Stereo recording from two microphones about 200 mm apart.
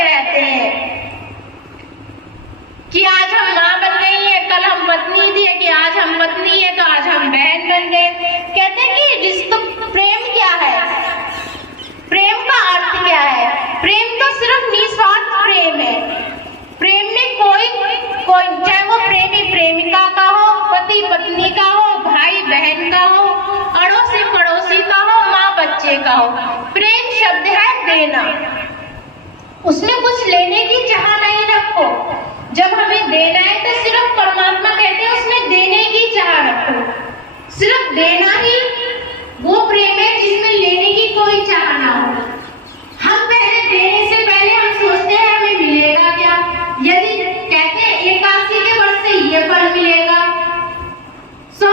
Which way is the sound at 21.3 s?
30° right (ahead or behind).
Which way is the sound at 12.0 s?
10° right (ahead or behind).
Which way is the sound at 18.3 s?
10° right (ahead or behind).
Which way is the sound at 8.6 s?
25° right (ahead or behind).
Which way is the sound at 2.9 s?
60° right (ahead or behind).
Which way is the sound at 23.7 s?
60° right (ahead or behind).